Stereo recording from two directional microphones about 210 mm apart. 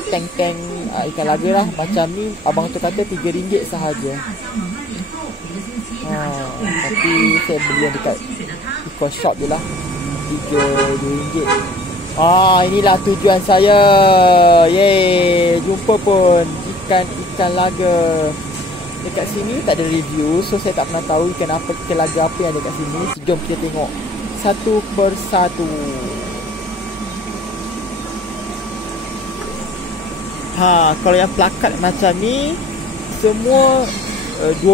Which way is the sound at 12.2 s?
20° left (ahead or behind).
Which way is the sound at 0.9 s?
25° left (ahead or behind).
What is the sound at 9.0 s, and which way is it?
Speech, 25° left (ahead or behind).